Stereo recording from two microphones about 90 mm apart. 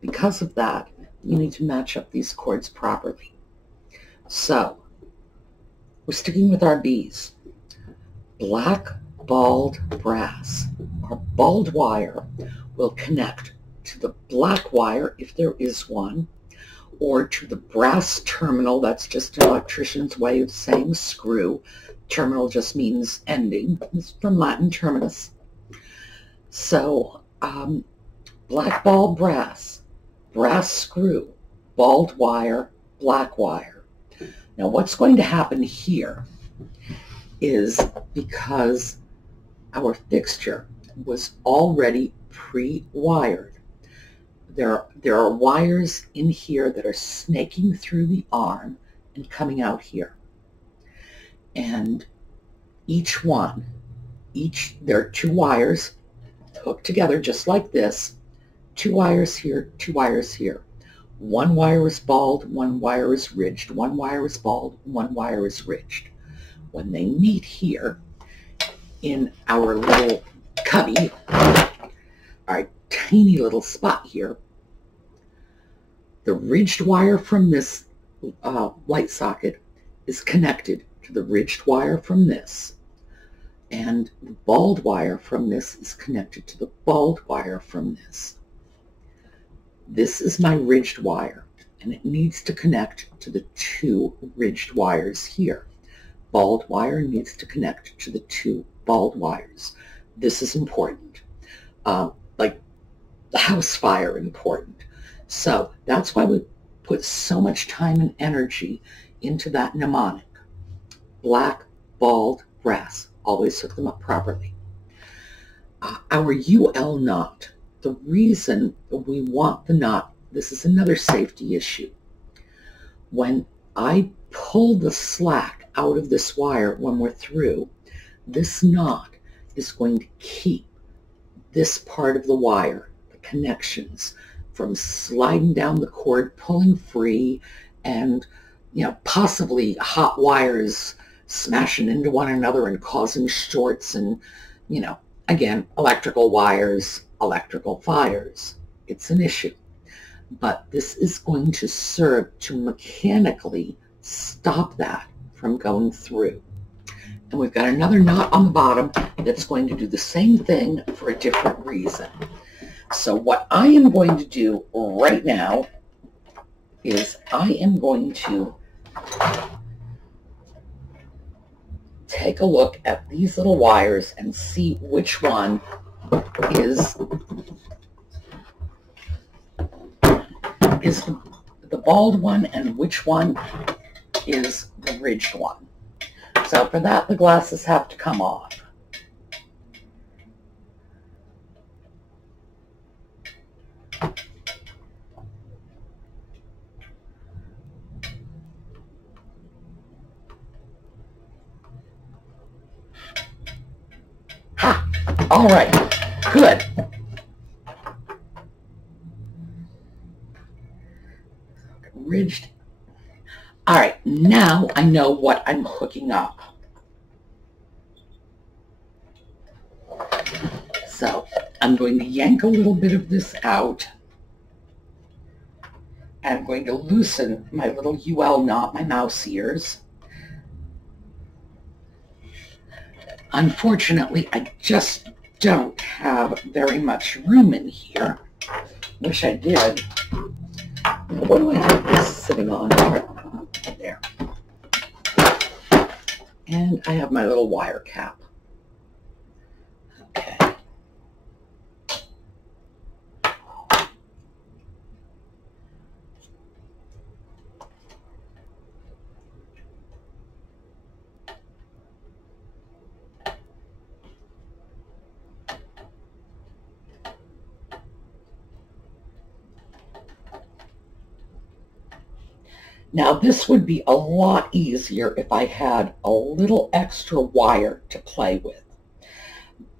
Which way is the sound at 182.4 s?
10° right (ahead or behind).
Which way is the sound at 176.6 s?
10° right (ahead or behind).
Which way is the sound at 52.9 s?
5° right (ahead or behind).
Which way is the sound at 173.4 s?
5° right (ahead or behind).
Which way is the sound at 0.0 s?
5° right (ahead or behind).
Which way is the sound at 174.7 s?
Centre (ahead or behind).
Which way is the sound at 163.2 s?
Centre (ahead or behind).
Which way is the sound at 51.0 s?
5° right (ahead or behind).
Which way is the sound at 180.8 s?
5° right (ahead or behind).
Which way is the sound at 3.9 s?
5° right (ahead or behind).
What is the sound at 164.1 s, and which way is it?
Speech, 10° right (ahead or behind).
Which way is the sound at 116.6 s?
5° right (ahead or behind).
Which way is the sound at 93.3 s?
5° right (ahead or behind).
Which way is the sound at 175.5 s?
15° left (ahead or behind).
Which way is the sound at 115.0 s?
5° right (ahead or behind).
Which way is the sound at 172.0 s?
15° right (ahead or behind).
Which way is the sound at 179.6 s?
Centre (ahead or behind).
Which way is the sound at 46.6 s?
Centre (ahead or behind).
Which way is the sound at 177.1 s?
10° left (ahead or behind).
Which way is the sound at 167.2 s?
5° right (ahead or behind).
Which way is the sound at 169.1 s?
10° left (ahead or behind).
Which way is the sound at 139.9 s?
Centre (ahead or behind).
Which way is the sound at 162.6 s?
10° right (ahead or behind).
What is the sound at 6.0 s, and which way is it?
Speech, 5° right (ahead or behind).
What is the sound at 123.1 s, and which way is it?
Speech, centre (ahead or behind).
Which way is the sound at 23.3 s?
Centre (ahead or behind).